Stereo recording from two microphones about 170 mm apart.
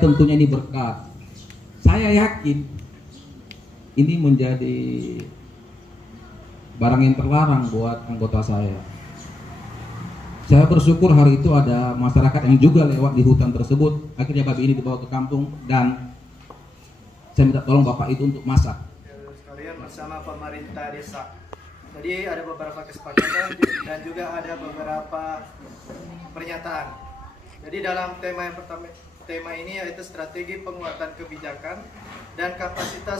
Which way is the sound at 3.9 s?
35° left (ahead or behind).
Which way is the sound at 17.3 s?
30° left (ahead or behind).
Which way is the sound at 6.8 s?
35° left (ahead or behind).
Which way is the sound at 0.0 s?
35° left (ahead or behind).